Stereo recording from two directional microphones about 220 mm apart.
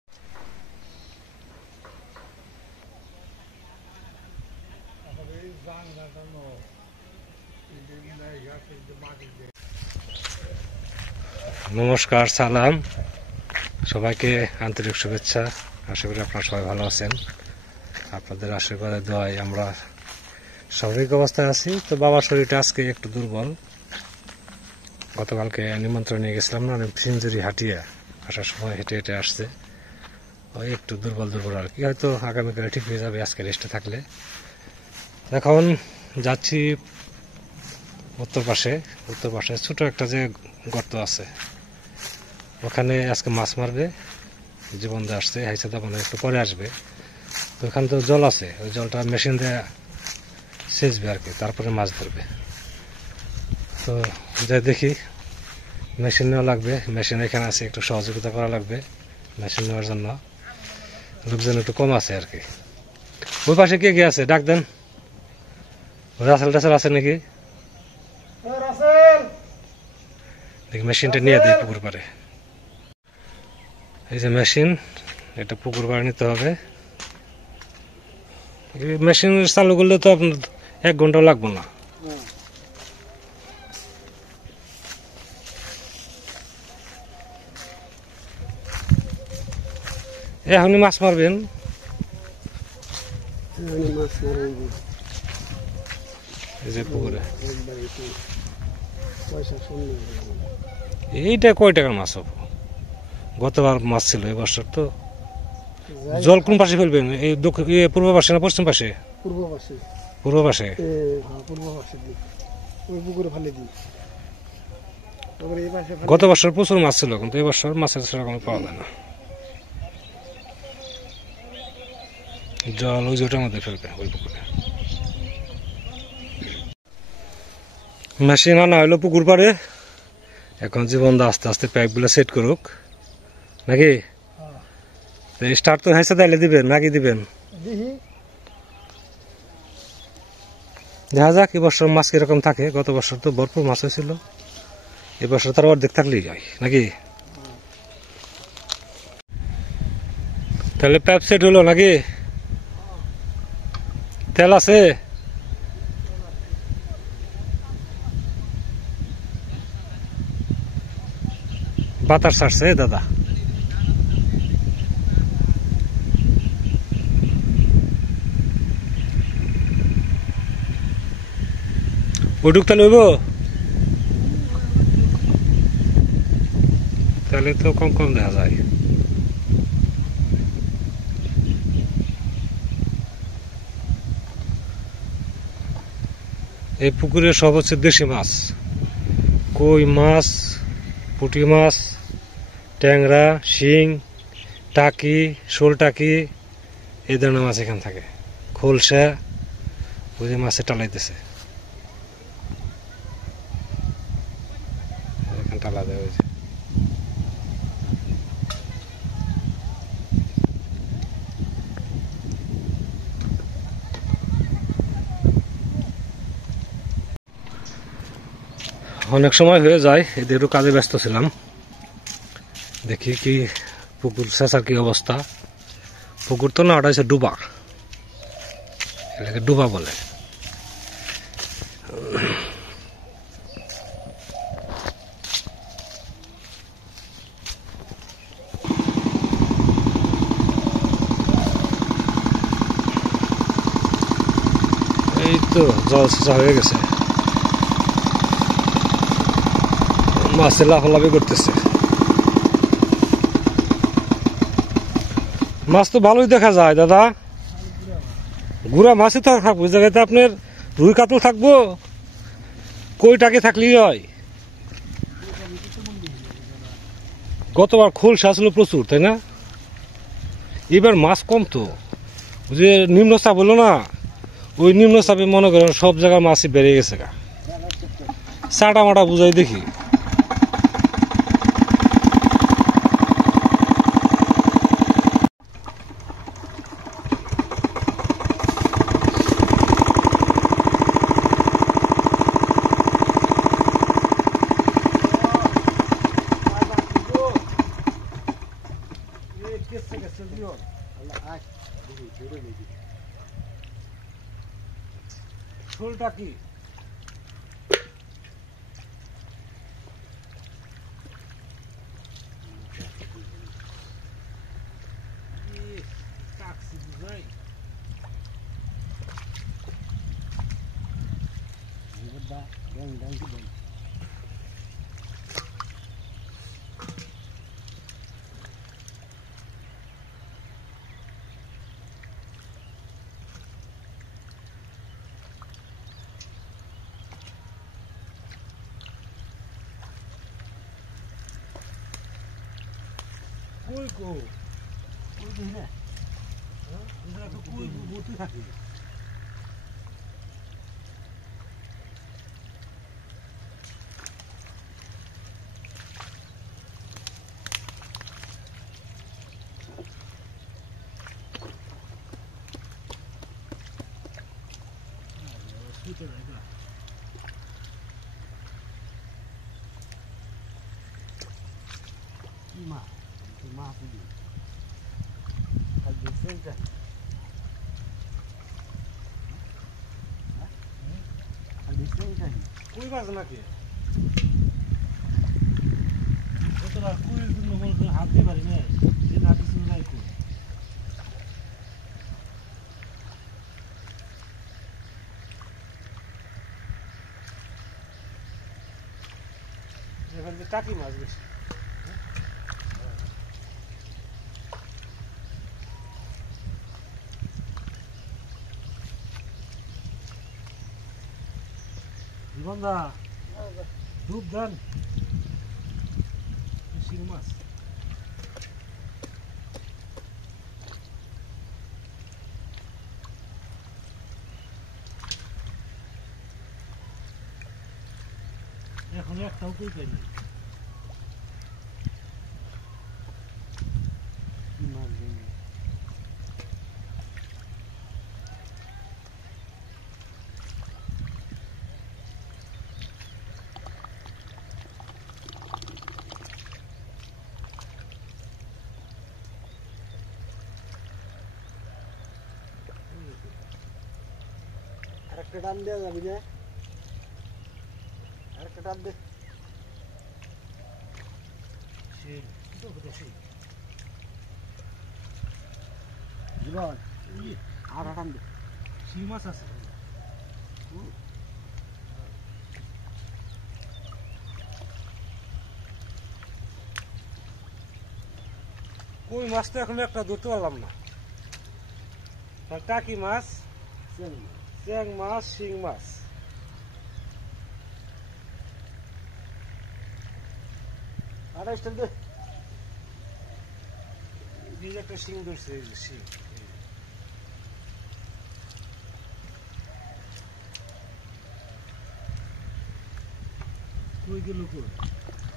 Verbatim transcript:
Sagen dann noch, in dem ich habe gemacht. নমস্কার, সালাম সবাইকে, আন্তরিক শুভেচ্ছা। আশা করি আপনারা সবাই ভালো আছেন। আপনাদের আশীর্বাদে দোয়ায় আমরা স্বাভাবিক অবস্থায় আছি। তো বাবার শরীরটা আজকে একটু দুর্বল। গতকালকে নিমন্ত্রণ নিয়ে গেছিলাম না, সিঞ্জুরি হাটিয়া আসার সময় হেঁটে হেঁটে আসছে, ওই একটু দুর্বল দুর্বল আর কি। হয়তো আগামীকালে ঠিক হয়ে যাবে আজকে রেস্টে থাকলে। এখন যাচ্ছি উত্তর পাশে। উত্তর পাশে ছোট একটা যে গর্ত আছে, ওখানে আজকে মাছ মারবে। জীবন দিয়ে আসছে, হাইসাদা মানে একটু পরে আসবে। তো ওখানে তো জল আছে, ওই জলটা মেশিন দিয়ে সেচবে আর কি, তারপরে মাছ ধরবে। তো যাই দেখি, মেশিন নেওয়া লাগবে। মেশিন এখানে আছে, একটু সহযোগিতা করা লাগবে মেশিন নেওয়ার জন্য। লোকজন একটু কম আছে আর কি। ওই পাশে কে কে আছে ডাক দেন। রাসেল টাসেল আছে নাকি? দেখি মেশিনটা নিয়ে দিই পুকুর পাড়ে। এই যে মেশিন, এটা পুকুর পাড়ে নিতে হবে। মেশিন চালু করলে তো আপনার এক ঘন্টাও লাগবো না। এখনই মাছ মারবেন? এই যে পুকুরে এইটা কয় টাকার মাছ হবে? গতবার মাছ ছিল, এই বছর তো জল কোন পাশে ফেলবেন? এই পূর্ব পাশে না পশ্চিম পাশে? পূর্ব পাশে। পূর্ব পাশে গত বছর প্রচুর মাছ ছিল, কিন্তু এই বছর মাছের সেরকম পাওয়া যায় না। জল ওই জোটার মধ্যে ফেলবে ওই পুকুরে। মেশিন আনা হলো পুকুর পাড়ে। এখন জীবন দা আস্তে আস্তে পাইপগুলো সেট করুক নাকি? স্টার্ট তো হাইসা দিলে দিবেন নাকি দিবেন? দেখা যাক এবছর মাছ কিরকম থাকে। গত বছর তো ভরপুর মাছ হয়েছিল, এবছর তার অর্ধেক থাকলেই হয় নাকি? তাহলে পাইপ সেট হলো নাকি? তেল আছে? বাতাস ছাড়ছে দাদা। ওটুক তাহলে হইব, তাহলে তো কম কম দেখা যায়। এই পুকুরে সব হচ্ছে দেশি মাছ, কই মাছ, পুঁটি মাছ, ট্যাংরা, শিং, টাকি, শোল টাকি, এই ধরনের মাছ এখানে থাকে। খোলসা, ওই যে মাছে টালাইতেছে, টালা দেয় ওই যে। অনেক সময় হয়ে যায়, এদের একটু কাজে ব্যস্ত ছিলাম। দেখি কি পুকুর শেষার কি অবস্থা। পুকুর তো না, ওটা হচ্ছে ডুবা, এটাকে ডুবা বলে। এই তো জল শেষা হয়ে গেছে, মাছে লাফালাফি করতেছে। মাছ তো ভালোই দেখা যায় দাদা, গুড়া মাছই তো থাকবো। ওই জায়গাতে আপনার রুই কাতল থাকবো, কই টাকি থাকলেই হয়। গতবার খোলসা ছিল প্রচুর, তাই না? এবার মাছ কম তো, যে নিম্নচাপ হলো না, ওই নিম্নচাপে মনে করেন সব জায়গায় মাছই বেড়ে গেছে গা। চাটা মাটা বুঝাই দেখি। শোলটা কি কই কো কই দিই না, হ্যাঁ এটা তো কই বসে থাকে। মা মা পুজি আর দেখছেনটা আর দেখছেনটা কই মাছ নাকি তোরা কইর জন্য বলছ হাত দিয়ে পারি না, যে না কিছু নাই কই এখানে টাকি মাছ বেশি। বন্ধা ডুব দেন শিং মাছ এখন একটাও কই পাইনি। আরেকটা টান দেওয়া যাবে না, আরেকটা টান দে আর টান দে। শিং মাছ আছে কই মাছ তো এখন একটা ধরতে পারলাম না। টাকি মাছ, চ্যাং মাছ, শিং মাছ আড়াইশটা দে। একটা শিং ধরছে শিং কই গেল কই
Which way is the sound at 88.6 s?
15° right (ahead or behind).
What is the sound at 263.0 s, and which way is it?
Speech, 5° right (ahead or behind).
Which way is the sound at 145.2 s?
15° right (ahead or behind).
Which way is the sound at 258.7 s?
5° right (ahead or behind).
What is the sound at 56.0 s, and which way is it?
Speech, 10° right (ahead or behind).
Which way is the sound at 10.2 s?
Centre (ahead or behind).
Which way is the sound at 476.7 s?
10° right (ahead or behind).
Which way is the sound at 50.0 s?
10° right (ahead or behind).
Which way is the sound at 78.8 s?
5° right (ahead or behind).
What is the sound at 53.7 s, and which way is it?
Speech, 10° right (ahead or behind).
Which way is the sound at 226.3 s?
5° right (ahead or behind).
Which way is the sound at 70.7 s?
Centre (ahead or behind).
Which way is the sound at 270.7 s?
5° right (ahead or behind).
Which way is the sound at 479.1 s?
10° right (ahead or behind).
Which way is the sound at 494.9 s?
10° right (ahead or behind).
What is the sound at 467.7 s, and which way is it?
Speech, 10° right (ahead or behind).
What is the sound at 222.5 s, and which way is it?
Speech, centre (ahead or behind).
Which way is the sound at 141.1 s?
15° right (ahead or behind).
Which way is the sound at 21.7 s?
5° right (ahead or behind).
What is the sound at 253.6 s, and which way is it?
Vehicle, 10° left (ahead or behind).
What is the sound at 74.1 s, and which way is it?
Speech, 5° right (ahead or behind).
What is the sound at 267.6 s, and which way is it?
Speech, 5° right (ahead or behind).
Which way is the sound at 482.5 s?
10° right (ahead or behind).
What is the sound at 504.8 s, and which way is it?
Speech, 25° left (ahead or behind).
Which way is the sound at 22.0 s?
15° right (ahead or behind).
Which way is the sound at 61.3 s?
Centre (ahead or behind).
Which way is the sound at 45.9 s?
15° right (ahead or behind).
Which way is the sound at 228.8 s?
5° right (ahead or behind).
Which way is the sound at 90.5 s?
5° right (ahead or behind).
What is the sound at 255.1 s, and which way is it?
Speech, 5° left (ahead or behind).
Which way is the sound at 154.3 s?
5° right (ahead or behind).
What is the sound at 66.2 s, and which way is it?
Speech, centre (ahead or behind).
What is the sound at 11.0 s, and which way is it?
Speech, 5° right (ahead or behind).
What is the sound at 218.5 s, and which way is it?
Speech, 5° right (ahead or behind).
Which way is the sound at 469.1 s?
10° right (ahead or behind).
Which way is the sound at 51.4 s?
Centre (ahead or behind).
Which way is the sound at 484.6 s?
15° right (ahead or behind).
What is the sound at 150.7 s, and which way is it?
Speech, 5° right (ahead or behind).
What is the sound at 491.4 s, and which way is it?
Speech, 10° right (ahead or behind).